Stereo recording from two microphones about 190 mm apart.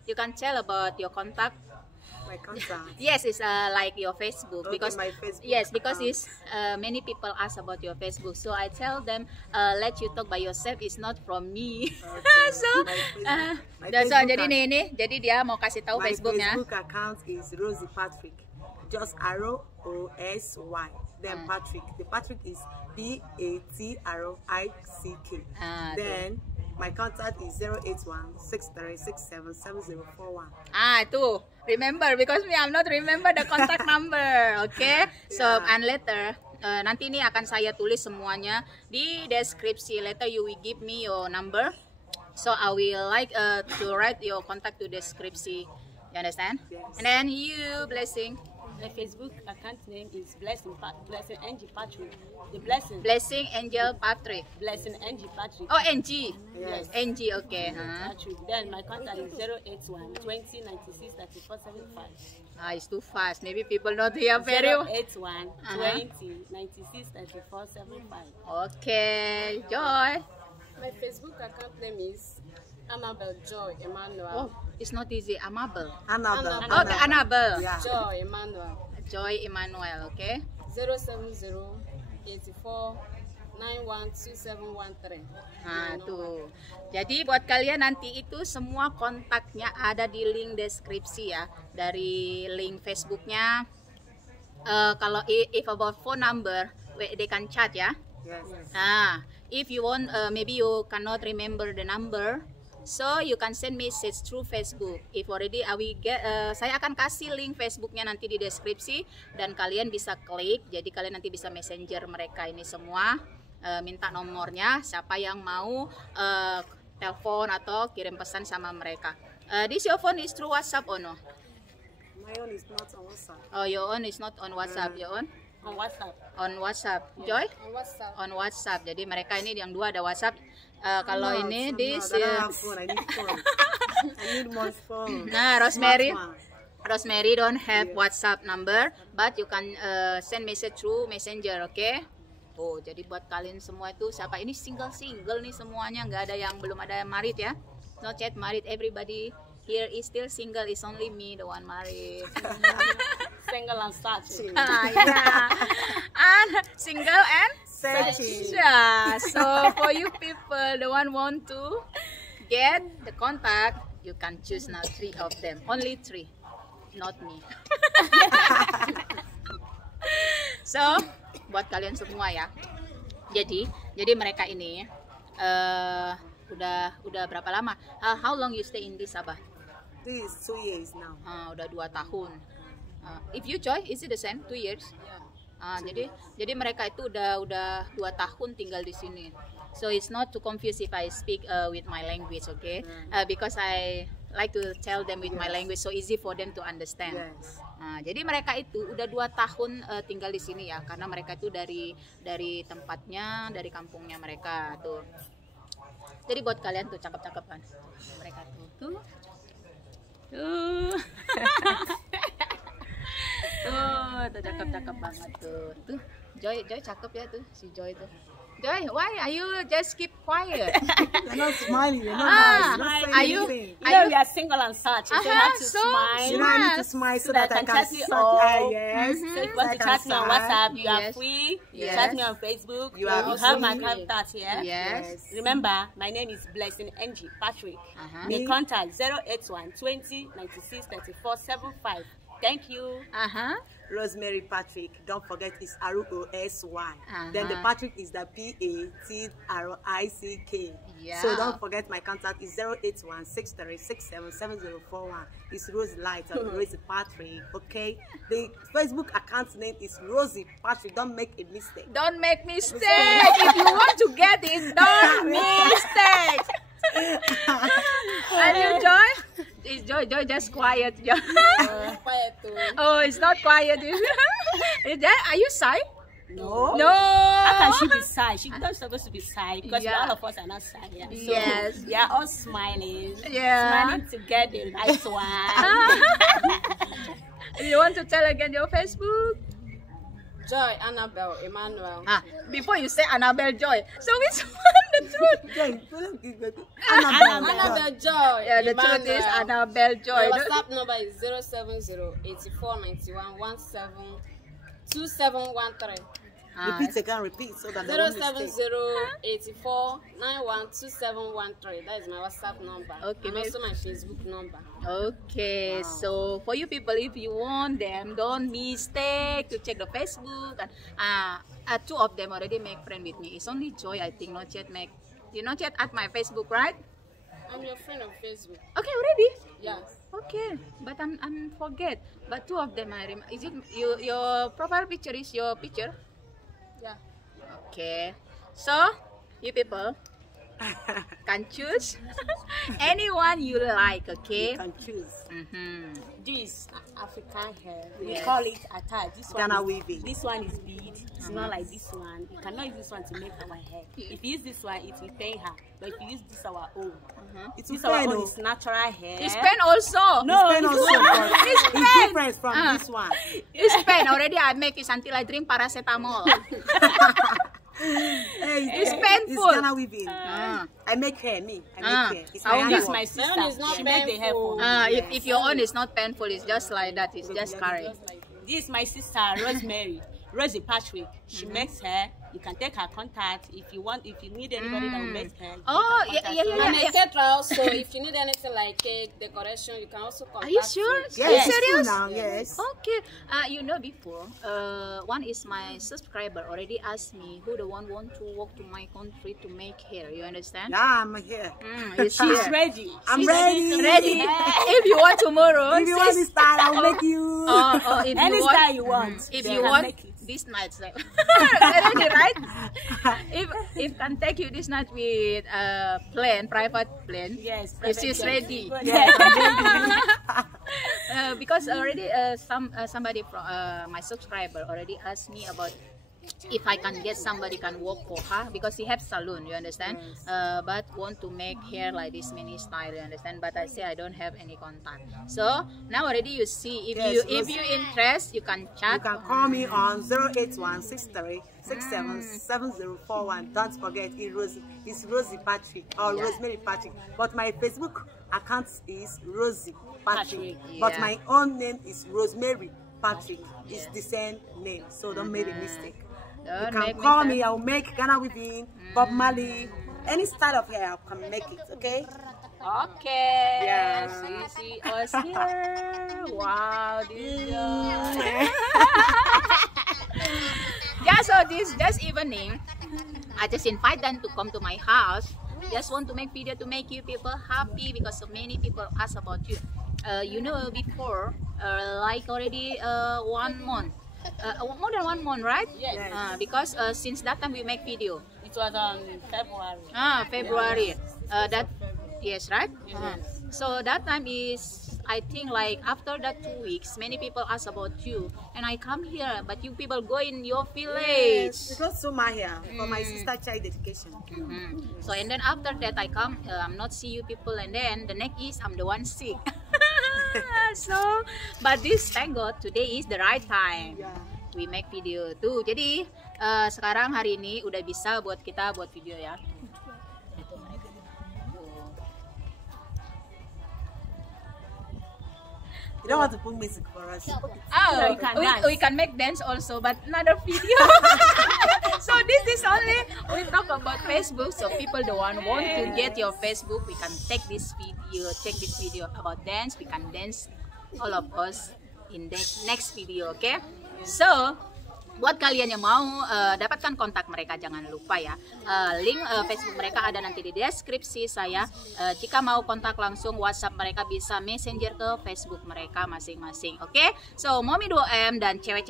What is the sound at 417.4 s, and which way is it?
Speech, 10° right (ahead or behind).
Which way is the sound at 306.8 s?
15° left (ahead or behind).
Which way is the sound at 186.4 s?
Centre (ahead or behind).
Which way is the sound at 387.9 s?
20° right (ahead or behind).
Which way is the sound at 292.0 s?
Centre (ahead or behind).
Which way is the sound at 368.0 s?
10° right (ahead or behind).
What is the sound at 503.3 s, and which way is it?
A woman's voice, 15° left (ahead or behind).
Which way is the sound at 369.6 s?
15° left (ahead or behind).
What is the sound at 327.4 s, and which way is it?
A woman's voice, 25° right (ahead or behind).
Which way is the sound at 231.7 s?
5° left (ahead or behind).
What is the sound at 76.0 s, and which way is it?
A woman's voice, 15° left (ahead or behind).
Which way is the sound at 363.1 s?
10° right (ahead or behind).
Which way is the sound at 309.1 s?
20° right (ahead or behind).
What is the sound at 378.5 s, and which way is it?
A woman's voice, 10° right (ahead or behind).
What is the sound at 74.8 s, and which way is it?
A woman's voice, centre (ahead or behind).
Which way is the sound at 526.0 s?
10° left (ahead or behind).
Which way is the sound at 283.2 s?
5° left (ahead or behind).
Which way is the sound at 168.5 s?
15° left (ahead or behind).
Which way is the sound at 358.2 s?
10° right (ahead or behind).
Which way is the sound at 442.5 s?
15° left (ahead or behind).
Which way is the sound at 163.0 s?
Centre (ahead or behind).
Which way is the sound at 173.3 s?
5° right (ahead or behind).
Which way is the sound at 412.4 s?
10° left (ahead or behind).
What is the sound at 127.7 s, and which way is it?
A woman's voice, 20° right (ahead or behind).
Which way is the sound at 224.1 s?
10° right (ahead or behind).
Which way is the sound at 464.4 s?
25° left (ahead or behind).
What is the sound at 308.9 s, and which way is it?
Speech, 5° left (ahead or behind).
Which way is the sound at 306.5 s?
Centre (ahead or behind).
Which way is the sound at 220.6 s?
5° right (ahead or behind).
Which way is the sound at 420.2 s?
10° left (ahead or behind).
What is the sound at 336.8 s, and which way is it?
Speech, 15° right (ahead or behind).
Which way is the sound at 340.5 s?
10° left (ahead or behind).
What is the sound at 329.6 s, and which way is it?
A woman's voice, 25° right (ahead or behind).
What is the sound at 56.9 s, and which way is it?
A woman's voice, centre (ahead or behind).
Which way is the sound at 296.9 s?
5° left (ahead or behind).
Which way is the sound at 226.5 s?
Centre (ahead or behind).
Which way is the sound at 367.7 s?
15° left (ahead or behind).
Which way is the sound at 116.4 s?
Centre (ahead or behind).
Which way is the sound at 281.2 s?
Centre (ahead or behind).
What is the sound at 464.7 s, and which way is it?
A woman's voice, 10° left (ahead or behind).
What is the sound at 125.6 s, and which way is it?
A man's voice, 10° right (ahead or behind).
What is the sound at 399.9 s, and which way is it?
A woman's voice, 5° left (ahead or behind).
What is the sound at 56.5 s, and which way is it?
A woman's voice, 15° left (ahead or behind).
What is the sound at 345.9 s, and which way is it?
A woman's voice, 15° right (ahead or behind).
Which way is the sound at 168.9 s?
10° right (ahead or behind).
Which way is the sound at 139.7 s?
5° right (ahead or behind).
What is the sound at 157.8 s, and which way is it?
A woman's voice, 10° left (ahead or behind).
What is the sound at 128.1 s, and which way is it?
Speech, centre (ahead or behind).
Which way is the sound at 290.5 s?
20° right (ahead or behind).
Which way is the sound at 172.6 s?
60° left (ahead or behind).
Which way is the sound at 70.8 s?
15° right (ahead or behind).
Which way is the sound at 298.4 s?
5° left (ahead or behind).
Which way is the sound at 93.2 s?
Centre (ahead or behind).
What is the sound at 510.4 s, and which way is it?
A woman's voice, centre (ahead or behind).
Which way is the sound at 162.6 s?
Centre (ahead or behind).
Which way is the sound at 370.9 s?
15° left (ahead or behind).